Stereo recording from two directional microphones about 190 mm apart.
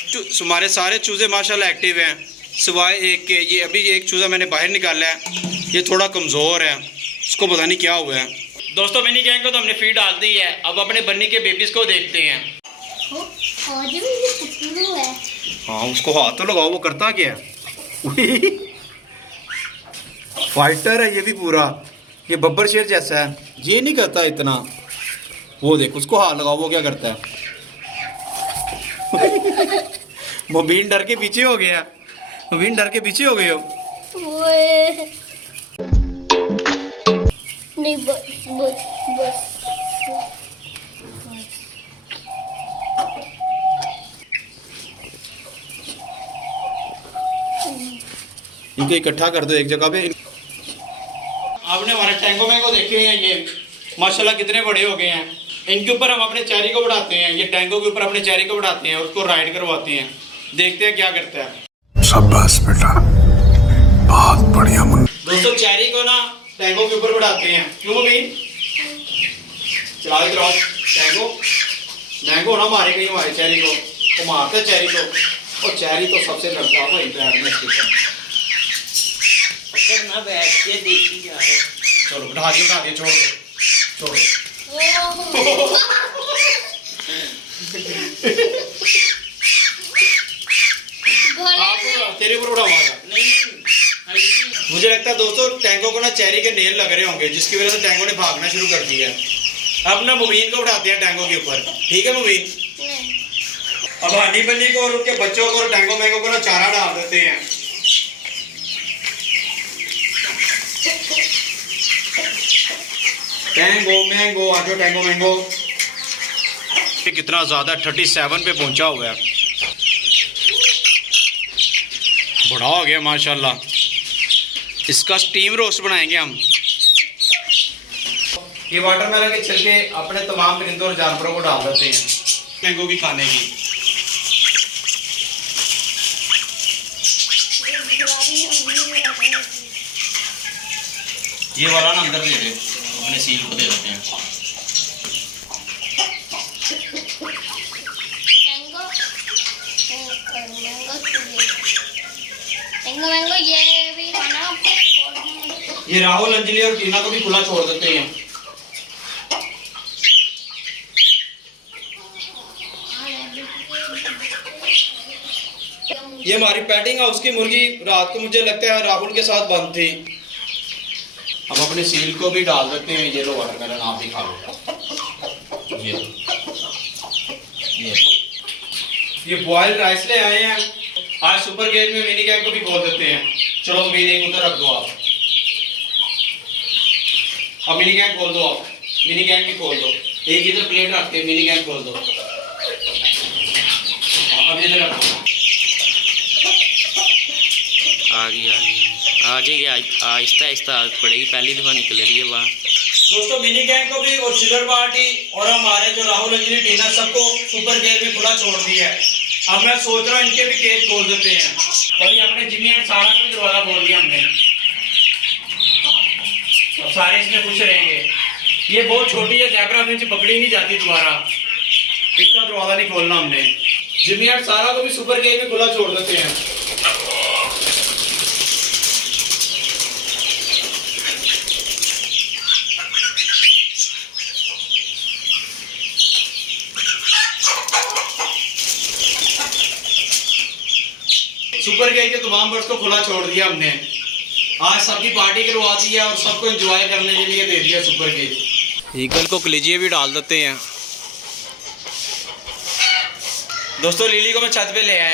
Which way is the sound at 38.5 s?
20° right (ahead or behind).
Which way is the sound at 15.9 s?
5° right (ahead or behind).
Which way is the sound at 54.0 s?
Centre (ahead or behind).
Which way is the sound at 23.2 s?
25° right (ahead or behind).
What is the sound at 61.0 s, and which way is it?
A man's voice, 5° left (ahead or behind).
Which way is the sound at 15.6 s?
15° left (ahead or behind).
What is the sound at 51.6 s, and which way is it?
A man's voice, 10° right (ahead or behind).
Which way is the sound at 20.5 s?
15° right (ahead or behind).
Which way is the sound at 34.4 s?
35° right (ahead or behind).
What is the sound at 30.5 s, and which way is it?
A man's voice, 35° right (ahead or behind).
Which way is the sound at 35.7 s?
Centre (ahead or behind).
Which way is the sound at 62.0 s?
Centre (ahead or behind).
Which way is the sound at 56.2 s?
Centre (ahead or behind).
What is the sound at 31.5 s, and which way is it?
Speech, 60° right (ahead or behind).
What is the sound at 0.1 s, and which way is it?
A man's voice, 5° right (ahead or behind).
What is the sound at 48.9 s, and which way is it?
A man's voice, 35° right (ahead or behind).